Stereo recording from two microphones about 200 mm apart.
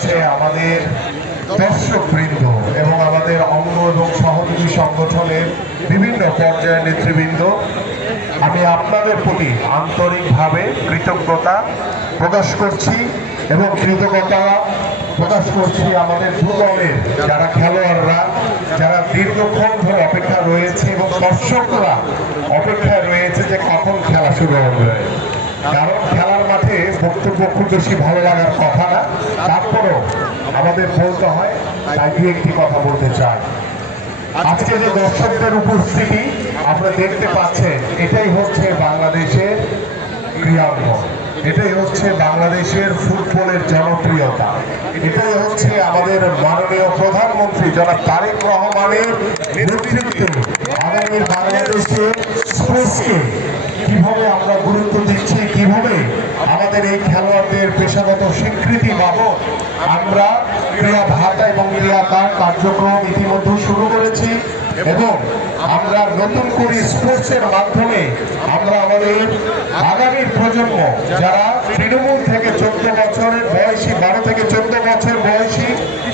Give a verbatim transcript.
আমাদের দর্শকবৃন্দ এবং আমাদের অঙ্গ এবং সহযোগী সংগঠনের বিভিন্ন পর্যায়ের নেতৃবৃন্দ, আমি আপনাদের প্রতি আন্তরিকভাবে কৃতজ্ঞতা প্রকাশ করছি এবং কৃতজ্ঞতা প্রকাশ করছি আমাদের দু দলের যারা খেলোয়াড়রা যারা দীর্ঘক্ষণ ধরে অপেক্ষা রয়েছে এবং দর্শকরা অপেক্ষায় রয়েছে যে কখন খেলা শুরু হবে। কারণ খেলার মাঠে বক্তব্য খুব বেশি ভালো লাগার কথা না, তারপরেও আমাদের বলতে হয়, তাই দু একটি কথা বলতে চাই। আজকে যে দর্শকদের উপস্থিতি আপনারা দেখতে পাচ্ছেন, এটাই হচ্ছে বাংলাদেশের ক্রীড়াঙ্গন, এটাই হচ্ছে বাংলাদেশের ফুটবলের জনপ্রিয়তা, এটাই হচ্ছে আমাদের মাননীয় প্রধানমন্ত্রী জনাব তারেক রহমানের নেতৃত্বে আগামী বাংলাদেশে স্পোর্টসকে কিভাবে আমরা গুরুত্ব দিচ্ছি, কিভাবে আমাদের এই খেলোয়াড়দের পেশাগত স্বীকৃতি বাবদ আমরা ক্রীড়া ভাতা এবং ক্রীড়াদান কার্যক্রম ইতিমধ্যে শুরু করেছি এবং আমরা নতুন করে স্পোর্টসের মাধ্যমে আমরা আমাদের আগামী প্রজন্ম যারা তৃণমূল থেকে চোদ্দ বছরের বয়সী বারো থেকে চোদ্দ বছর বয়সী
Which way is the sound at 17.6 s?
45° right (ahead or behind).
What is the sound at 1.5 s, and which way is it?
Speech, 55° right (ahead or behind).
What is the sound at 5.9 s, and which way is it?
A man's voice, 55° right (ahead or behind).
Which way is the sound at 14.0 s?
50° right (ahead or behind).